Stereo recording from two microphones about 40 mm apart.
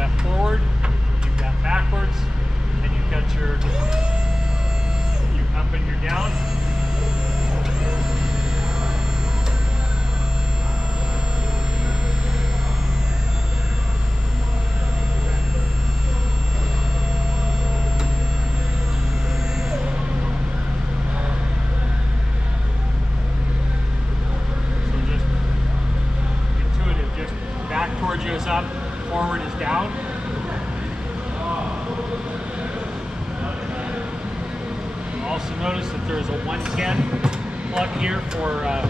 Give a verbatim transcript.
got forward, you've got backwards, and you've got your you up and you're down. Towards you is up, forward is down. Also notice that there's a one ten plug here for uh,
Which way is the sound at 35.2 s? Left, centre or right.
Centre.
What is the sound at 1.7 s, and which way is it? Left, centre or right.
Vehicle, right.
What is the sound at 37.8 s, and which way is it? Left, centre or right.
Vehicle, centre.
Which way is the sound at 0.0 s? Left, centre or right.
Centre.